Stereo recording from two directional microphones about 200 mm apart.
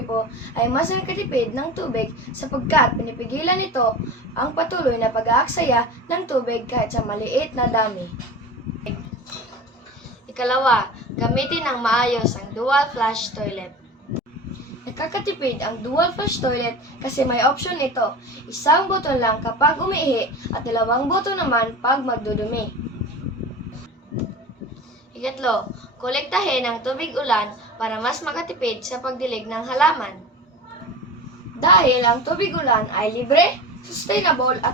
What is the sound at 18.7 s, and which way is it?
A woman's voice, 15° left (ahead or behind).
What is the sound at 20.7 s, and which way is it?
A woman's voice, 15° left (ahead or behind).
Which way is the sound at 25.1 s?
Centre (ahead or behind).